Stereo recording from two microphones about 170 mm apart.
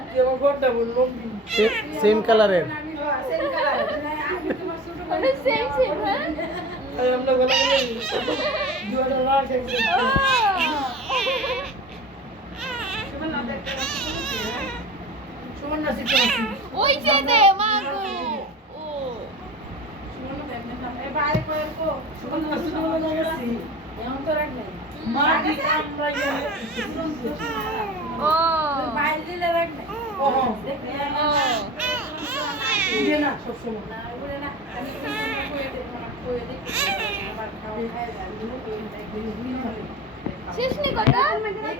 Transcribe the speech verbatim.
same কালারের ওই যে দে মা গো ও সুমন দেখনে না এ বাইরে কই কো সুমন সুমন লাগাছি এমন তো রাখ নাই মা কি আমরা গেলে ও বাইরে দিলে রাখ নাই ও দেখে না দিলে না সব সময় না বলে না আমি কই দে মা কই দে আবার খাও খায় জানি কই দে শেষ নি কথা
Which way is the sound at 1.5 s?
Centre (ahead or behind).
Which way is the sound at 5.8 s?
20° right (ahead or behind).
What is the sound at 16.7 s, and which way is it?
Children playing, 35° right (ahead or behind).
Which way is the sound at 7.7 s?
Centre (ahead or behind).